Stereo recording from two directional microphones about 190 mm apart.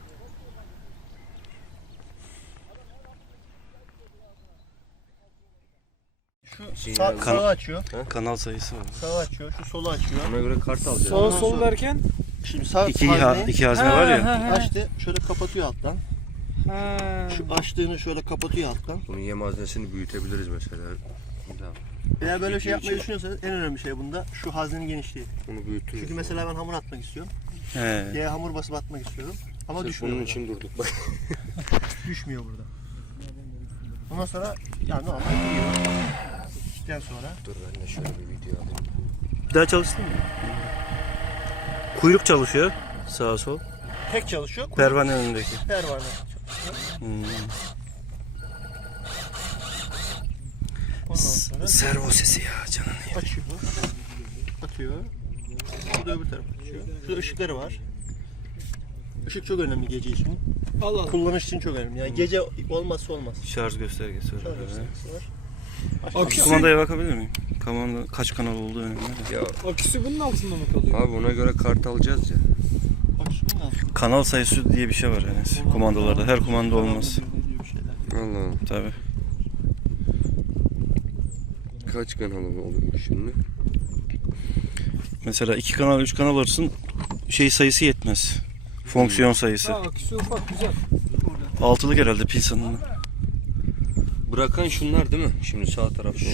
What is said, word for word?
Şu sağ, kan sağı açıyor. He? Kanal sayısı var. Sağı açıyor, şu solu açıyor. Ona göre kart alacağız. Sağı sol derken? Şimdi sağ iki, hazne, iki hazne ha, var ya. Ha, ha. Açtı, şöyle kapatıyor alttan. Ha. Şu açtığını şöyle kapatıyor alttan. Bunun yem haznesini büyütebiliriz mesela. Eğer böyle bir şey yapmayı düşünüyorsanız en önemli şey bunda şu haznenin genişliği. Bunu büyütürüz. Çünkü mesela ben hamur atmak istiyorum. He. Diye hamur basıp atmak istiyorum. Ama sırf düşmüyor. Bunun burada. için durduk bak. Düşmüyor burada. Ondan sonra yani normal gidiyor. Gittikten sonra. Dur ben de şöyle bir video alayım. Bir daha çalıştın mı? Kuyruk çalışıyor. Sağa sol. Tek çalışıyor. Kuyruk. Pervane önündeki. Pervane çalışıyor. Hmm. Servo sesi ya canını ya. Açıyor. Atıyor. Bu da öbür tarafa açıyor. Şurada ışıkları var. Işık çok önemli gece için. Allah Allah. Kullanış için çok önemli. Yani gece olmazsa olmaz. Şarj göstergesi var. Şarj göstergesi var. Aküsü... Kumandaya bakabilir miyim? Kumanda kaç kanal olduğu önemli. Ya aküsü bunun altında mı kalıyor? Abi ona göre kart alacağız ya. Aküsü bunun altında. Kanal sayısı diye bir şey var yani. Kumandalarda her kumanda olmaz. Allah Allah. Tabii. Kaç kanalı oluyor şimdi? Mesela iki kanal, üç kanal alırsın, şey sayısı yetmez. Fonksiyon sayısı. Ha, aküsü ufak, güzel. Altılık herhalde pil sanımı. Bırakan şunlar değil mi? Şimdi sağ tarafta.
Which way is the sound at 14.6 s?
25° left (ahead or behind).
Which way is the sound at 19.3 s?
20° left (ahead or behind).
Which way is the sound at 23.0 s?
15° left (ahead or behind).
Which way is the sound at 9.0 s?
20° left (ahead or behind).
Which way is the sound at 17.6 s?
30° left (ahead or behind).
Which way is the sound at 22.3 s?
25° left (ahead or behind).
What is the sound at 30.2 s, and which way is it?
Speech, 20° right (ahead or behind).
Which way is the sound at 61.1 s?
30° left (ahead or behind).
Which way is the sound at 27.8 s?
5° right (ahead or behind).